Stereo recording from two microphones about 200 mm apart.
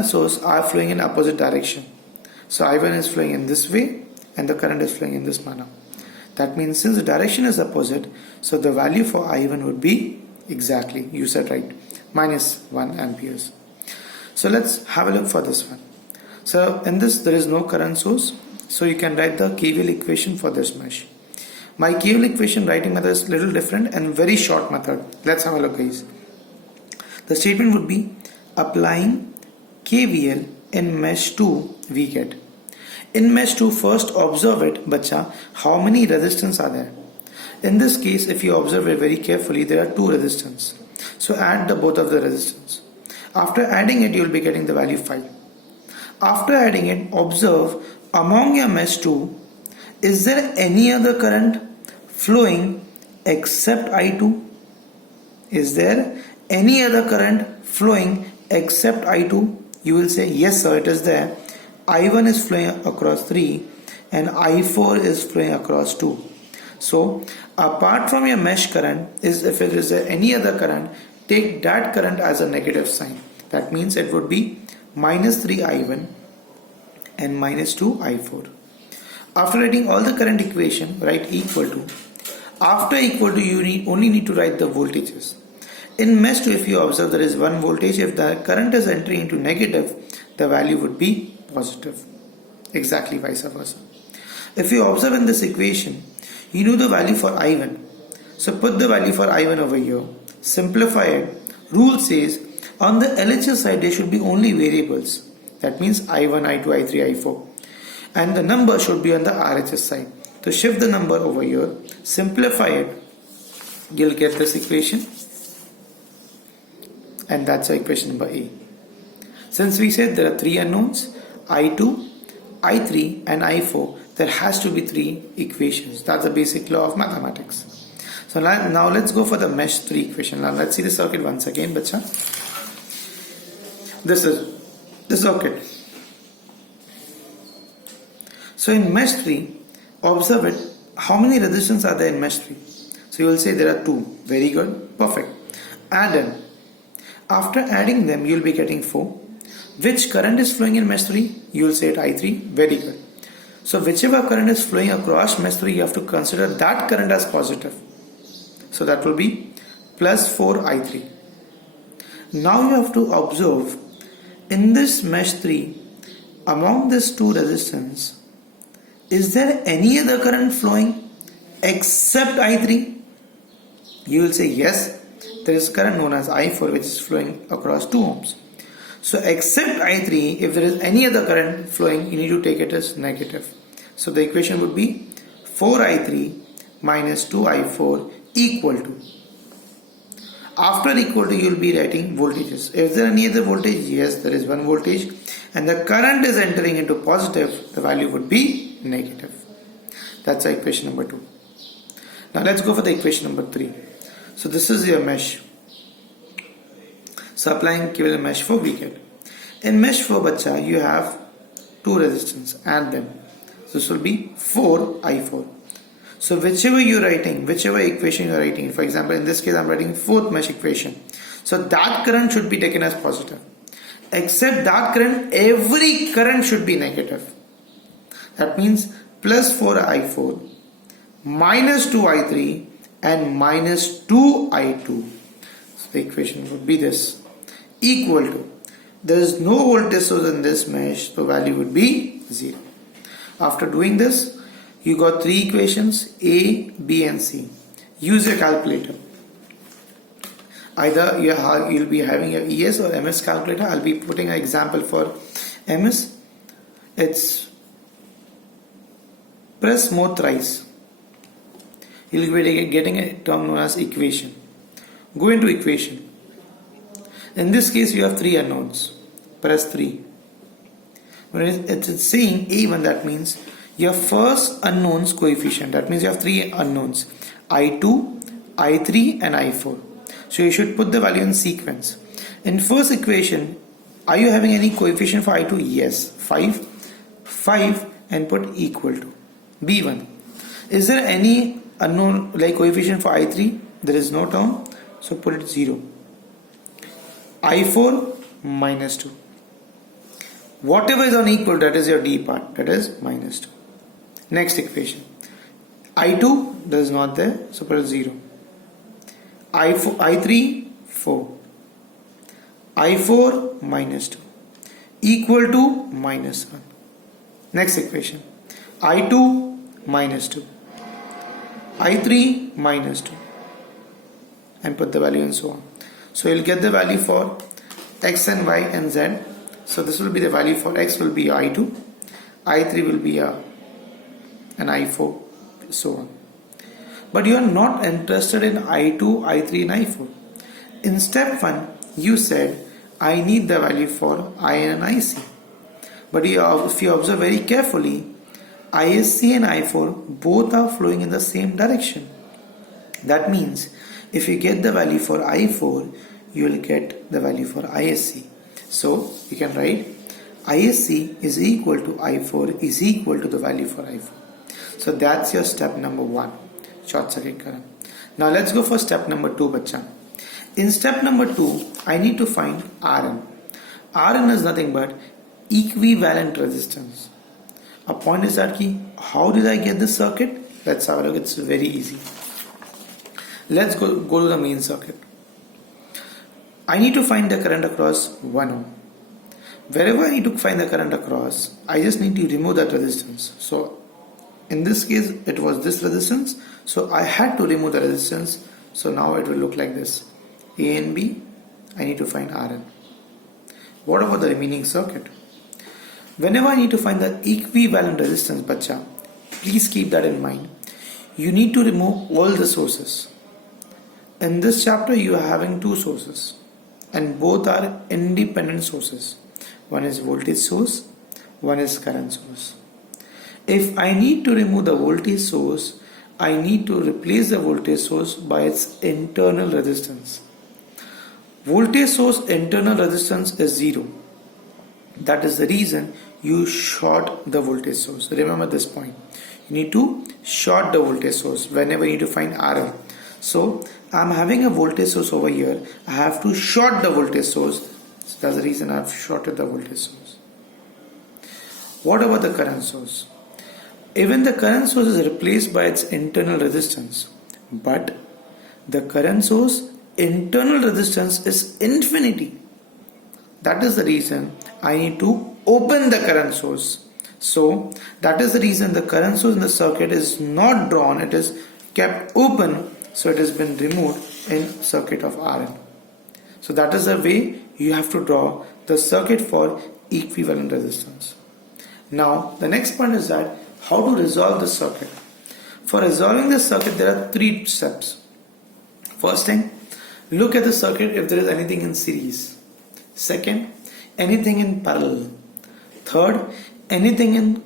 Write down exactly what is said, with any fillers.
source are flowing in opposite direction. So I one is flowing in this way and the current is flowing in this manner. That means since the direction is opposite, so the value for I one would be exactly, you said right, minus one amperes. So let's have a look for this one. So in this there is no current source, so you can write the K V L equation for this mesh. My K V L equation writing method is little different and very short method. Let's have a look, guys. The statement would be applying K V L in mesh two we get. In mesh two, first observe it, bacha, how many resistance are there. In this case, if you observe it very carefully, there are two resistance. So add the both of the resistance. After adding it, you will be getting the value five. After adding it, observe among your mesh two, is there any other current flowing except I two? Is there any other current flowing except I two? You will say yes sir, it is there. I one is flowing across three and I four is flowing across two. So apart from your mesh current, is if it is any other current, take that current as a negative sign. That means it would be minus three I one and minus two I four. After writing all the current equation, write equal to. After equal to, you need, only need to write the voltages. In mesh two, if you observe, there is one voltage. If the current is entering into negative, the value would be positive. Exactly vice versa. If you observe in this equation, you know the value for I one. So put the value for I one over here. Simplify it. Rule says on the L H S side there should be only variables. That means I one, I two, I three, I four. And the number should be on the R H S side. So shift the number over here. Simplify it. You'll get this equation. And that's our equation number A. Since we said there are three unknowns, I two, I three and I four, there has to be three equations. That's the basic law of mathematics. So now, now let's go for the mesh three equation. Now let's see the circuit once again, bacha. This is the circuit. So in mesh three, observe it. How many resistance are there in mesh three? So you will say there are two. Very good. Perfect. Add them. After adding them, you will be getting four. Which current is flowing in mesh three? You will say it I three. Very good. So whichever current is flowing across mesh three, you have to consider that current as positive. So that will be plus four I three. Now you have to observe in this mesh three, among these two resistance, is there any other current flowing except I three? You will say yes. There is current known as I four which is flowing across two ohms. So except I three, if there is any other current flowing, you need to take it as negative. So the equation would be four I three minus two I four equal to. After equal to, you will be writing voltages. Is there any other voltage? Yes, there is one voltage. And the current is entering into positive, the value would be negative. That's our equation number two. Now let's go for the equation number three. So this is your mesh. So applying K V L in mesh four, we get. In mesh four, bacha, you have two resistance. Add them. So this will be four I four. So whichever you're writing, whichever equation you're writing, for example, in this case, I'm writing fourth mesh equation. So that current should be taken as positive. Except that current, every current should be negative. That means plus four I four, minus two I three, and minus two I two. So the equation would be this. Equal to. There is no voltage source in this mesh, so value would be zero. After doing this, you got three equations, A, B and C. Use your calculator. Either you have, you'll be having your E S or M S calculator. I'll be putting an example for M S. It's press more thrice. you'll be getting a term known as equation. Go into equation. In this case, you have three unknowns. Press three. When it's saying A one, that means your first unknown's coefficient. That means you have three unknowns: I two, I three and I four. So you should put the value in sequence. In first equation, are you having any coefficient for I two? Yes, five. five and put equal to B one. Is there any unknown like coefficient for I three? There is no term, so put it zero. I four minus two. Whatever is unequal, that is your D part, that is minus two. Next equation. I two, that is not there, so put it zero. I four, I three, four. I four minus two. Equal to minus one. Next equation. I two minus two. I three minus two. And put the value and so on. So you'll get the value for X and Y and Z. So this will be the value for X will be I two. I three will be a, an I four. So on. But you are not interested in I two, I three and I four. In step one, you said I need the value for I and I C. But you, if you observe very carefully, I S C and I four both are flowing in the same direction. That means if you get the value for I four, you will get the value for I S C. So you can write I S C is equal to I four is equal to the value for I four. So that's your step number one. Short circuit current. Now let's go for step number two, bacha. In step number two, I need to find R N. R N is nothing but equivalent resistance. A point is that key. How did I get this circuit? Let's have a look. It's very easy. Let's go, go to the main circuit. I need to find the current across one ohm. Wherever I need to find the current across, I just need to remove that resistance. So in this case, it was this resistance. So I had to remove the resistance. So now it will look like this. A and B, I need to find R N. What about the remaining circuit? Whenever I need to find the equivalent resistance, bacha, please keep that in mind. You need to remove all the sources. In this chapter, you are having two sources, and both are independent sources. One is voltage source, one is current source. If I need to remove the voltage source, I need to replace the voltage source by its internal resistance. Voltage source internal resistance is zero. That is the reason you short the voltage source. Remember this point. You need to short the voltage source whenever you need to find R L. So I'm having a voltage source over here. I have to short the voltage source. So that's the reason I've shorted the voltage source. What about the current source? Even the current source is replaced by its internal resistance. But the current source internal resistance is infinity. That is the reason I need to open the current source. So that is the reason the current source in the circuit is not drawn. It is kept open. So it has been removed in circuit of R N. So that is the way you have to draw the circuit for equivalent resistance. Now the next point is that how to resolve the circuit. For resolving the circuit, there are three steps. First thing, look at the circuit if there is anything in series. Second, anything in parallel. Third, anything in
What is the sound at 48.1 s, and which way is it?
Speech, 60° left (ahead or behind).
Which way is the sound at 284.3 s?
55° left (ahead or behind).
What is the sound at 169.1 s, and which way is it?
Speech, 60° left (ahead or behind).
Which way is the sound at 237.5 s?
60° left (ahead or behind).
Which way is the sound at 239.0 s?
60° left (ahead or behind).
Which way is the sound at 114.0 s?
60° left (ahead or behind).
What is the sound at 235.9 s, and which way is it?
Speech, 60° left (ahead or behind).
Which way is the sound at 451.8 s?
55° left (ahead or behind).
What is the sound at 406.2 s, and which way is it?
Speech, 60° left (ahead or behind).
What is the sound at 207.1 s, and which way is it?
Speech, 60° left (ahead or behind).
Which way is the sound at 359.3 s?
60° left (ahead or behind).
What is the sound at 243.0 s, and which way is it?
Speech, 60° left (ahead or behind).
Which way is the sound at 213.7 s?
60° left (ahead or behind).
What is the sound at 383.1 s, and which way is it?
Speech, 60° left (ahead or behind).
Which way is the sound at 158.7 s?
60° left (ahead or behind).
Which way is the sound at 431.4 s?
60° left (ahead or behind).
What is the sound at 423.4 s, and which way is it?
Speech, 60° left (ahead or behind).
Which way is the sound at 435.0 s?
60° left (ahead or behind).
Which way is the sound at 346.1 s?
60° left (ahead or behind).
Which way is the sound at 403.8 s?
60° left (ahead or behind).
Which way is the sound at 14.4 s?
60° left (ahead or behind).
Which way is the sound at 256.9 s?
60° left (ahead or behind).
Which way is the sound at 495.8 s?
60° left (ahead or behind).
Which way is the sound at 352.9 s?
60° left (ahead or behind).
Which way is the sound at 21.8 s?
60° left (ahead or behind).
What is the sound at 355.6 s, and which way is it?
Speech, 50° left (ahead or behind).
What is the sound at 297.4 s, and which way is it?
Speech, 60° left (ahead or behind).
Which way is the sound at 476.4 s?
60° left (ahead or behind).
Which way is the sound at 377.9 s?
60° left (ahead or behind).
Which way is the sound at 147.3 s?
60° left (ahead or behind).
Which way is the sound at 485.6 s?
60° left (ahead or behind).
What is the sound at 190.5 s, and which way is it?
Speech, 60° left (ahead or behind).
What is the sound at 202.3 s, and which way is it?
Speech, 60° left (ahead or behind).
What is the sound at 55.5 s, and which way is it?
Speech, 55° left (ahead or behind).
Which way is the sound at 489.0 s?
60° left (ahead or behind).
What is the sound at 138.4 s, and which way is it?
Speech, 55° left (ahead or behind).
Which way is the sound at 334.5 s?
60° left (ahead or behind).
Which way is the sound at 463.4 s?
60° left (ahead or behind).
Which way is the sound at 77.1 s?
60° left (ahead or behind).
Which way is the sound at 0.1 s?
60° left (ahead or behind).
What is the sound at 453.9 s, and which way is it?
A man's voice, 60° left (ahead or behind).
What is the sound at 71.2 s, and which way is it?
Speech, 60° left (ahead or behind).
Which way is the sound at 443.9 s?
60° left (ahead or behind).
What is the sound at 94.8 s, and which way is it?
A man's voice, 60° left (ahead or behind).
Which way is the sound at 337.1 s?
60° left (ahead or behind).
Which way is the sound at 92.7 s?
60° left (ahead or behind).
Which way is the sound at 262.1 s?
60° left (ahead or behind).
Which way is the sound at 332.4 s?
60° left (ahead or behind).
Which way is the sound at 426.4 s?
55° left (ahead or behind).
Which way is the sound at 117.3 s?
60° left (ahead or behind).